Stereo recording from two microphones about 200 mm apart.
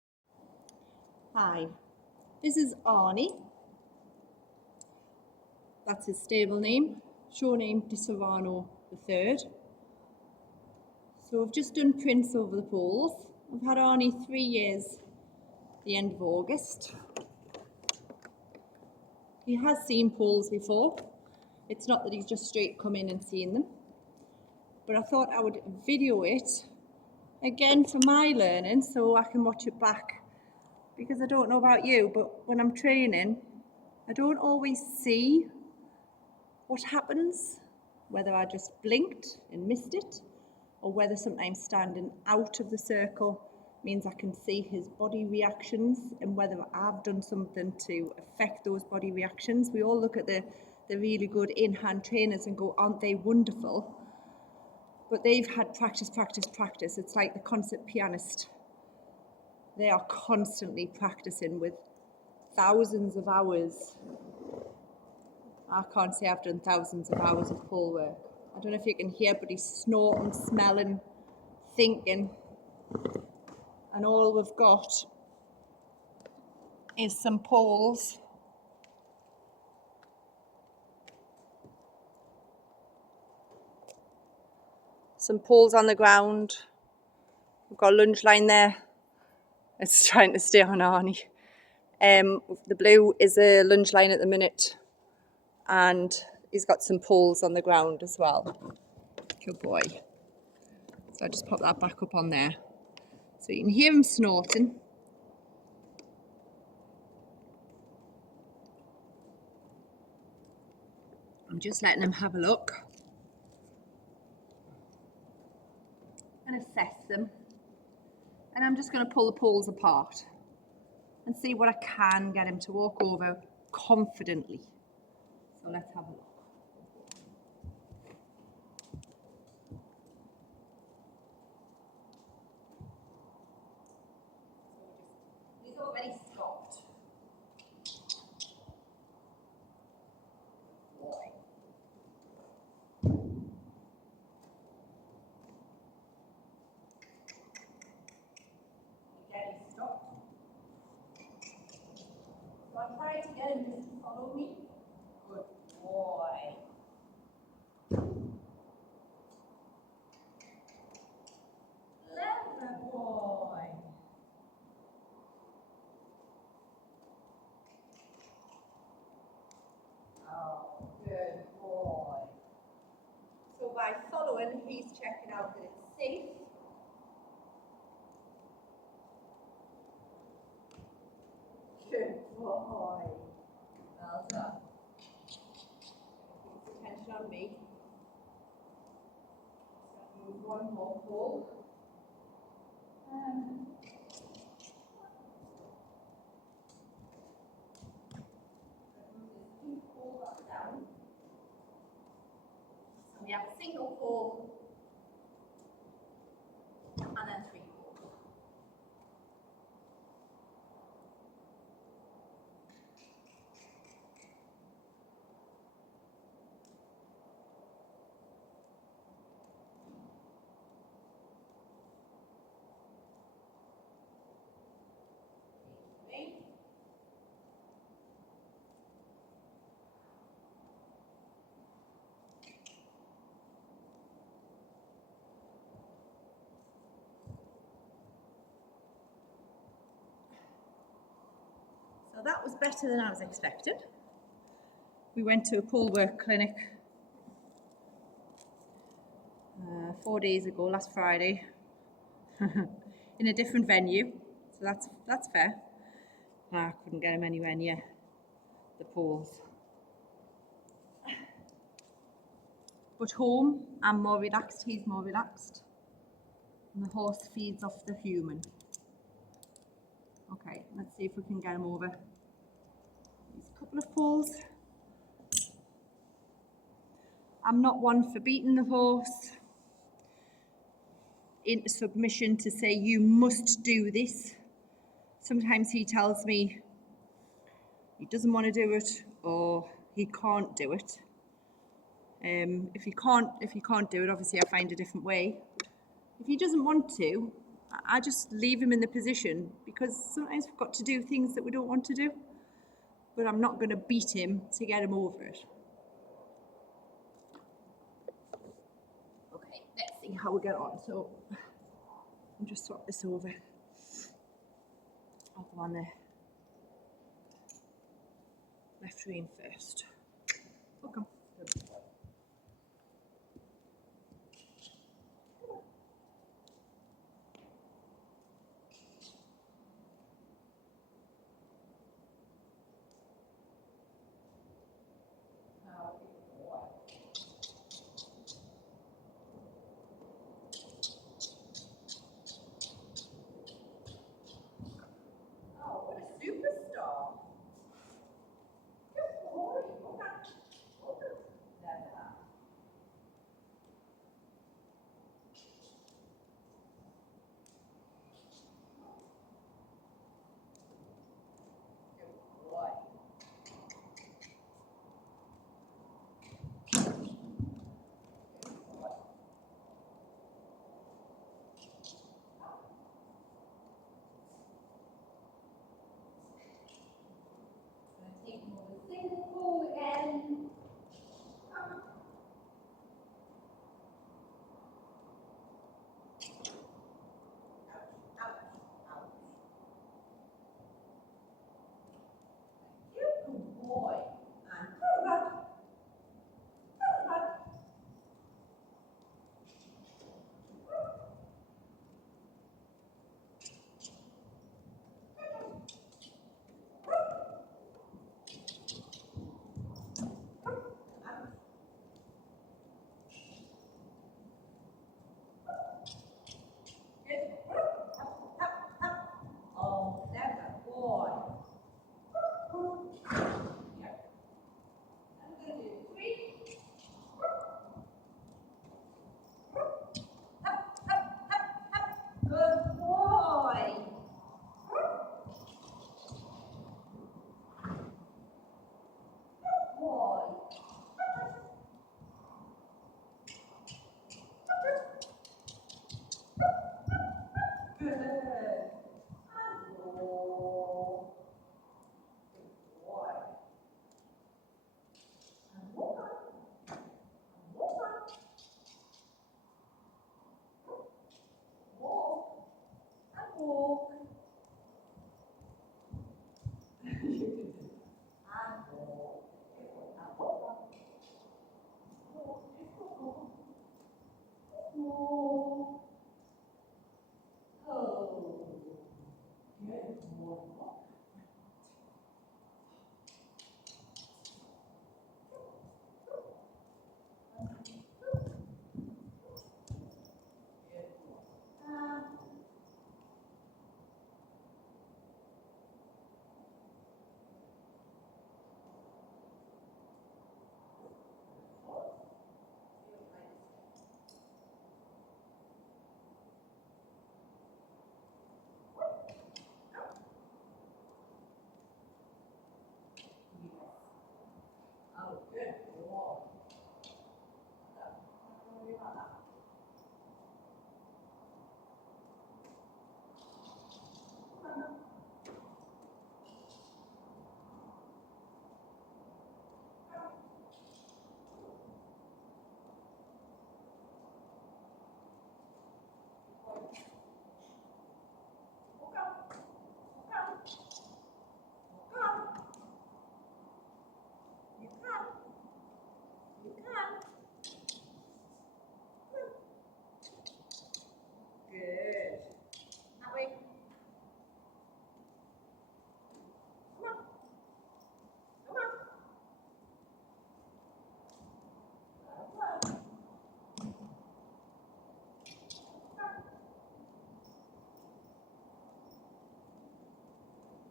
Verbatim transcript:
Hi, this is Arnie. That's his stable name, show name Di Serrano the third. So we've just done Prince over the poles. We've had Arnie three years at the end of August. He has seen poles before. It's not that he's just straight come in and seen them. But I thought I would video it again for my learning so I can watch it back. Because I don't know about you, but when I'm training, I don't always see what happens, whether I just blinked and missed it, or whether sometimes standing out of the circle means I can see his body reactions and whether I've done something to affect those body reactions. We all look at the, the really good in-hand trainers and go, aren't they wonderful? But they've had practice, practice, practice. It's like the concert pianist. They are constantly practicing with thousands of hours. I can't say I've done thousands of hours of pole work. I don't know if you can hear, but he's snorting, smelling, thinking. And all we've got is some poles. Some poles on the ground. We've got a lunge line there. It's trying to stay on Arnie. Um, the blue is a lunge line at the minute. And he's got some poles on the ground as well. Good boy. So I'll just pop that back up on there. So you can hear him snorting. I'm just letting him have a look. And assess them. And I'm just going to pull the poles apart and see what I can get him to walk over confidently. So let's have a look. He's already stopped. Again, he stopped. So I'm trying to get him to follow me. Good boy. Clever boy. Oh, good boy. So by following, he's checking out that it's safe. Good boy. Well done. Attention on me. So move one more pole. Um, pole back down. So we have a single pole and then three poles. So that was better than I was expecting. We went to a pole work clinic uh, four days ago, last Friday, in a different venue. So that's that's fair. I couldn't get him anywhere near the poles. But home, I'm more relaxed, he's more relaxed. And the horse feeds off the human. Okay, let's see if we can get him over these couple of poles. I'm not one for beating the horse into submission to say you must do this. Sometimes he tells me he doesn't want to do it or he can't do it. Um, if you can't, if you can't do it, obviously I find a different way. If he doesn't want to, I just leave him in the position, because sometimes we've got to do things that we don't want to do. But I'm not going to beat him to get him over it. Okay, let's see how we get on. So I'll just swap this over. I'll go on the left rein first. Okay.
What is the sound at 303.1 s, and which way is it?
Speech, 25° right (ahead or behind).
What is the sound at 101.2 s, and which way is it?
Speech, 45° right (ahead or behind).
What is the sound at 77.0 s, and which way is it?
A woman's voice, 35° right (ahead or behind).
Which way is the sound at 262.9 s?
25° right (ahead or behind).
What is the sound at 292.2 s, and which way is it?
A woman's voice, 35° right (ahead or behind).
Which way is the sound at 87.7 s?
Centre (ahead or behind).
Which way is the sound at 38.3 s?
30° right (ahead or behind).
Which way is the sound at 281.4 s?
35° right (ahead or behind).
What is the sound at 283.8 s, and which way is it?
Speech, 35° right (ahead or behind).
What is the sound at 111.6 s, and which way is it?
Speech, 45° right (ahead or behind).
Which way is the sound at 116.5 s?
40° right (ahead or behind).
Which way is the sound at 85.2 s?
5° right (ahead or behind).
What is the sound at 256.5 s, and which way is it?
Speech, 35° right (ahead or behind).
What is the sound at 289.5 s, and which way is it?
Mantra, 30° right (ahead or behind).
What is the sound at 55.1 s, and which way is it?
A woman's voice, 30° right (ahead or behind).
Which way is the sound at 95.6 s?
5° right (ahead or behind).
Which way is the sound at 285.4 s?
35° right (ahead or behind).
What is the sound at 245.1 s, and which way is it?
A woman's voice, 40° right (ahead or behind).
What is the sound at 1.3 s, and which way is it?
A woman's voice, 25° right (ahead or behind).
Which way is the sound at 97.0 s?
40° right (ahead or behind).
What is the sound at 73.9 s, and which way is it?
A woman's voice, 30° right (ahead or behind).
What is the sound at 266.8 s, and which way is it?
Speech, 20° right (ahead or behind).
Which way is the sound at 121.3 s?
45° right (ahead or behind).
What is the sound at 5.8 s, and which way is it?
A woman's voice, 35° right (ahead or behind).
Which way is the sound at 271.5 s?
20° right (ahead or behind).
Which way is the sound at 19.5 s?
30° right (ahead or behind).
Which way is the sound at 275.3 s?
30° right (ahead or behind).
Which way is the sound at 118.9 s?
40° right (ahead or behind).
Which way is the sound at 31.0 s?
55° right (ahead or behind).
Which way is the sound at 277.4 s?
30° right (ahead or behind).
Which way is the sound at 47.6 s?
30° right (ahead or behind).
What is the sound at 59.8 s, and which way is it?
A woman's voice, 25° right (ahead or behind).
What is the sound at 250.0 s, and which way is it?
A woman's voice, 25° right (ahead or behind).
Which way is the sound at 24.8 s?
30° right (ahead or behind).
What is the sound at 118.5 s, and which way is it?
A woman's voice, 40° right (ahead or behind).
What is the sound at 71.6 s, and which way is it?
A woman's voice, 30° right (ahead or behind).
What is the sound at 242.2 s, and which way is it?
A woman's voice, 15° right (ahead or behind).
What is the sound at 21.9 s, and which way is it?
A woman's voice, 30° right (ahead or behind).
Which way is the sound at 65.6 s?
25° right (ahead or behind).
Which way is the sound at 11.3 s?
30° right (ahead or behind).